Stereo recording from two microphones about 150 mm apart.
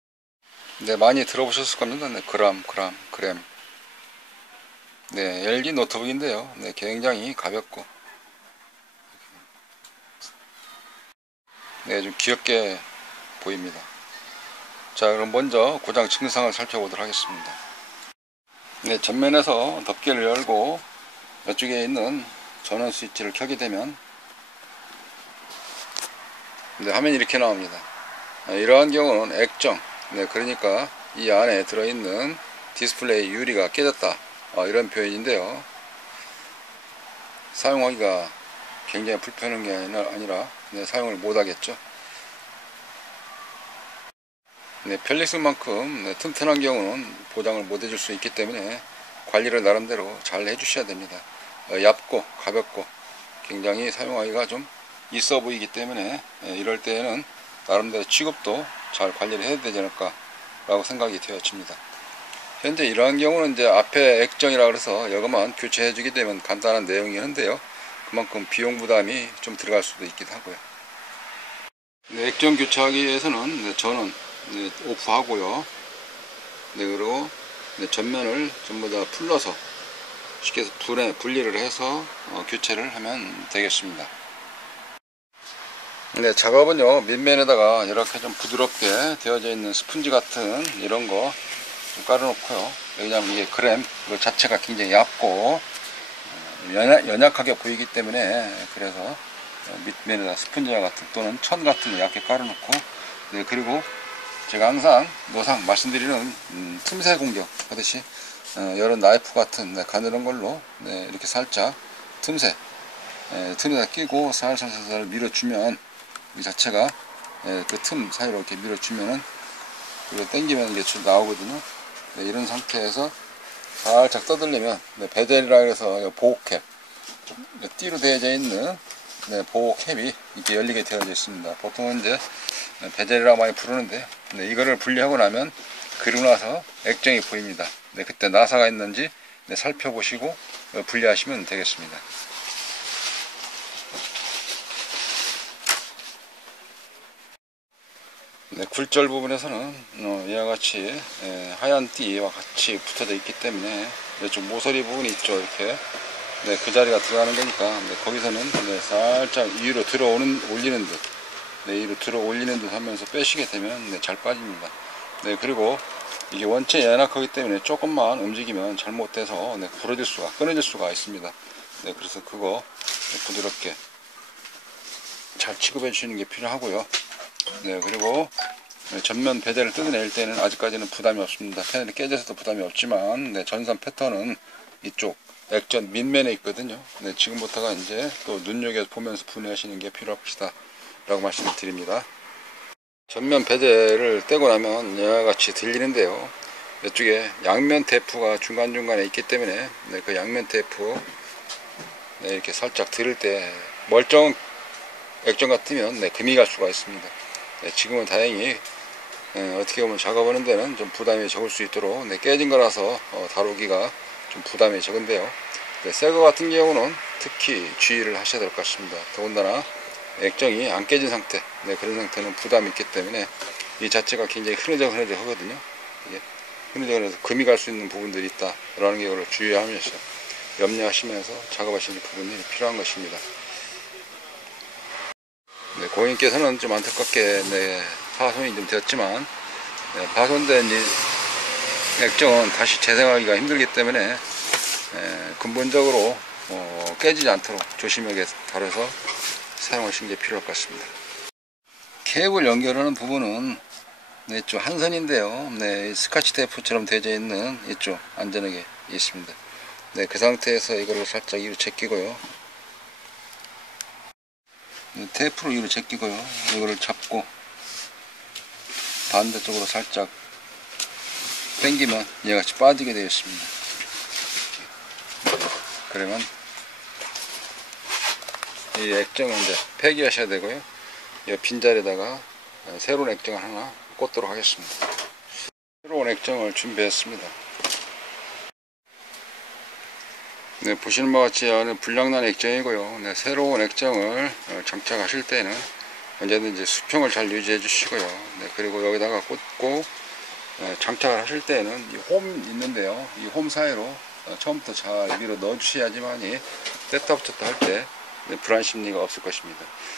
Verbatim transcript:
네, 많이 들어보셨을 겁니다. 네, 그램, 그램, 그램. 네, 엘지 노트북인데요. 네, 굉장히 가볍고, 네, 좀 귀엽게 보입니다. 자, 그럼 먼저 고장 증상을 살펴보도록 하겠습니다. 네, 전면에서 덮개를 열고 이쪽에 있는 전원 스위치를 켜게 되면 네, 화면이 이렇게 나옵니다. 이러한 경우는 액정, 네, 그러니까 이 안에 들어있는 디스플레이 유리가 깨졌다, 어, 이런 표현인데요. 사용하기가 굉장히 불편한 게 아니라 네, 사용을 못하겠죠. 네, 편리성만큼 네, 튼튼한 경우는 보장을 못 해줄 수 있기 때문에 관리를 나름대로 잘 해주셔야 됩니다. 어, 얇고 가볍고 굉장히 사용하기가 좀 있어 보이기 때문에 예, 이럴 때에는 나름대로 취급도 잘 관리를 해야 되지 않을까 라고 생각이 되어집니다. 현재 이러한 경우는 이제 앞에 액정이라 그래서 이것만 교체해 주게 되면 간단한 내용이었는데요. 그만큼 비용 부담이 좀 들어갈 수도 있기도 하고요. 네, 액정 교체하기 위해서는 네, 전원 네, 오프 하고요. 네, 그리고 네, 전면을 전부 다 풀러서 쉽게 해서 불에 분리를 해서 어, 교체를 하면 되겠습니다. 네, 작업은요, 밑면에다가 이렇게 좀 부드럽게 되어져 있는 스펀지 같은 이런 거 좀 깔아놓고요. 왜냐하면 이게 그램 그 자체가 굉장히 얇고 연약, 연약하게 보이기 때문에 그래서 밑면에다 스펀지와 같은 또는 천 같은 거 얇게 깔아놓고, 네, 그리고 제가 항상 노상 말씀드리는 음, 틈새 공격 하듯이 어, 여러 나이프 같은 네, 가늘한 걸로 네, 이렇게 살짝 틈새 에, 틈에다 끼고 살살살살 밀어주면 이 자체가 예, 그 틈 사이로 이렇게 밀어주면은 이거 당기면 이게 쭉 나오거든요. 네, 이런 상태에서 살짝 떠들리면 네, 베젤이라 해서 보호캡 네, 띠로 되어져 있는 네, 보호캡이 이렇게 열리게 되어져 있습니다. 보통은 이제 베젤이라고 많이 부르는데 네, 이거를 분리하고 나면 그리고 나서 액정이 보입니다. 네, 그때 나사가 있는지 네, 살펴보시고 분리하시면 되겠습니다. 네, 굴절 부분에서는 어, 이와 같이 예, 하얀 띠와 같이 붙어져 있기 때문에 이쪽 모서리 부분이 있죠. 이렇게 네, 그 자리가 들어가는 거니까 네, 거기서는 네, 살짝 위로 들어 오는 올리는 듯 네, 위로 들어 올리는 듯 하면서 빼시게 되면 네, 잘 빠집니다. 네, 그리고 이게 원체 연약하기 때문에 조금만 움직이면 잘못돼서 네, 부러질 수가 끊어질 수가 있습니다. 네, 그래서 그거 네, 부드럽게 잘 취급해 주시는 게 필요하고요. 네, 그리고 전면 베델을 뜯어낼 때는 아직까지는 부담이 없습니다. 패널이 깨져서도 부담이 없지만, 네, 전선 패턴은 이쪽 액전 밑면에 있거든요. 네, 지금부터가 이제 또 눈여겨 보면서 분해하시는 게 필요합시다 라고 말씀을 드립니다. 전면 베델을 떼고 나면 이와 같이 들리는데요, 이쪽에 양면 테이프가 중간중간에 있기 때문에, 네, 그 양면 테이프, 네, 이렇게 살짝 들을 때 멀쩡 액정 같으면, 네, 금이 갈 수가 있습니다. 네, 지금은 다행히 네, 어떻게 보면 작업하는 데는 좀 부담이 적을 수 있도록, 네, 깨진 거라서 어, 다루기가 좀 부담이 적은데요, 네, 새 거 같은 경우는 특히 주의를 하셔야 될 것 같습니다. 더군다나 액정이 안 깨진 상태, 네, 그런 상태는 부담이 있기 때문에 이 자체가 굉장히 흐느적 흐느적 하거든요. 이게 흐느적 흐느적 금이 갈 수 있는 부분들이 있다 라는 걸 주의하면서 염려하시면서 작업하시는 부분이 필요한 것입니다. 네, 고객님께서는 좀 안타깝게, 네, 파손이 좀 되었지만, 네, 파손된 이 액정은 다시 재생하기가 힘들기 때문에, 네, 근본적으로 어, 깨지지 않도록 조심하게 다뤄서 사용하시는 게 필요할 것 같습니다. 케이블 연결하는 부분은, 네, 이쪽 한 선인데요, 네, 스카치 테이프처럼 되어 있는 이쪽 안전하게 있습니다. 네, 그 상태에서 이거를 살짝 위로 제끼고요, 네, 테이프로 위로 제끼고요, 이거를 잡고 반대쪽으로 살짝 당기면 얘같이 빠지게 되어 있습니다. 그러면 이 액정은 이제 폐기하셔야 되고요, 이 빈자리에다가 새로운 액정을 하나 꽂도록 하겠습니다. 새로운 액정을 준비했습니다. 네, 보시는 바와 같이 불량난 액정이고요. 네, 새로운 액정을 장착하실 때는 언제든지 수평을 잘 유지해 주시고요. 네, 그리고 여기다가 꽂고 네, 장착을 하실 때는 이 홈 있는데요, 이 홈 사이로 처음부터 잘 위로 넣어 주셔야지만이 뗐다 붙였다 할 때 네, 불안 심리가 없을 것입니다.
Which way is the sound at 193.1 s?
5° left (ahead or behind).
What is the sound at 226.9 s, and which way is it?
Speech, centre (ahead or behind).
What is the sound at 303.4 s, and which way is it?
Speech, 25° right (ahead or behind).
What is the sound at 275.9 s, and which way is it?
Speech, centre (ahead or behind).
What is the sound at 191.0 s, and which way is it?
Speech, centre (ahead or behind).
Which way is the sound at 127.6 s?
30° right (ahead or behind).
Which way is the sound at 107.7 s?
20° right (ahead or behind).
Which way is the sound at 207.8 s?
Centre (ahead or behind).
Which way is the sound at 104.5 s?
15° right (ahead or behind).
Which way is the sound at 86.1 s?
20° left (ahead or behind).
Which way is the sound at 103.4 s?
Centre (ahead or behind).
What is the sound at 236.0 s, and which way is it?
Speech, centre (ahead or behind).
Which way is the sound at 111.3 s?
20° right (ahead or behind).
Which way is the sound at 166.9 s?
Centre (ahead or behind).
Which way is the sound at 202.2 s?
Centre (ahead or behind).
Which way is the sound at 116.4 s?
20° right (ahead or behind).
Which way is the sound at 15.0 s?
Centre (ahead or behind).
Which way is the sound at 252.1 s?
5° left (ahead or behind).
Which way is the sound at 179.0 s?
5° right (ahead or behind).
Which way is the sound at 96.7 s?
15° left (ahead or behind).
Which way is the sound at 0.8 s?
Centre (ahead or behind).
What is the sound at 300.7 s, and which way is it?
Speech, 15° right (ahead or behind).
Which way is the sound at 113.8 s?
20° right (ahead or behind).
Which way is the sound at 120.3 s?
20° right (ahead or behind).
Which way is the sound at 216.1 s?
5° left (ahead or behind).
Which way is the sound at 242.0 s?
Centre (ahead or behind).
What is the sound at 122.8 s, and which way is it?
Speech, 20° right (ahead or behind).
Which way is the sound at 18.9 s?
10° right (ahead or behind).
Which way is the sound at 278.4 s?
Centre (ahead or behind).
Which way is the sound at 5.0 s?
Centre (ahead or behind).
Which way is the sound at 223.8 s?
5° right (ahead or behind).